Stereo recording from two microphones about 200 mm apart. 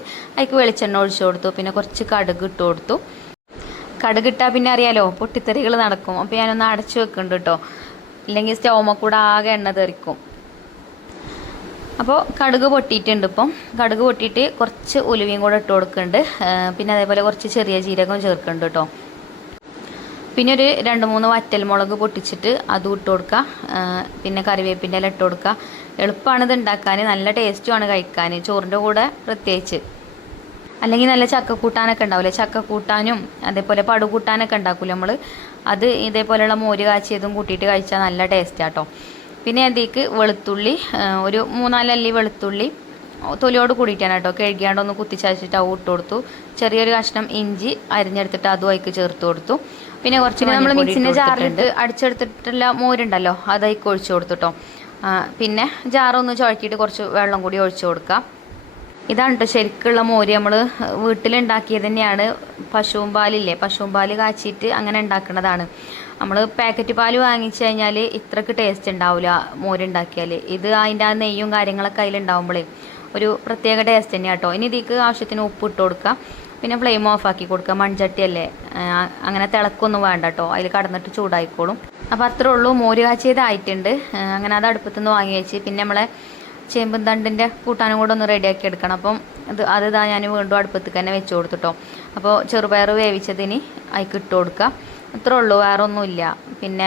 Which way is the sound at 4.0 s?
10° left (ahead or behind).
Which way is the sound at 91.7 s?
35° left (ahead or behind).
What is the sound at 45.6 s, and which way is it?
A woman's voice, 30° left (ahead or behind).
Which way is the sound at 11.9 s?
10° left (ahead or behind).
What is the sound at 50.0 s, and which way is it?
A woman's voice, 10° left (ahead or behind).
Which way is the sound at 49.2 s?
30° left (ahead or behind).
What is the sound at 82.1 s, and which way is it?
A woman's voice, 10° left (ahead or behind).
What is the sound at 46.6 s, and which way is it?
Speech, 10° left (ahead or behind).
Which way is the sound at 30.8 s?
10° left (ahead or behind).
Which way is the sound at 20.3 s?
10° left (ahead or behind).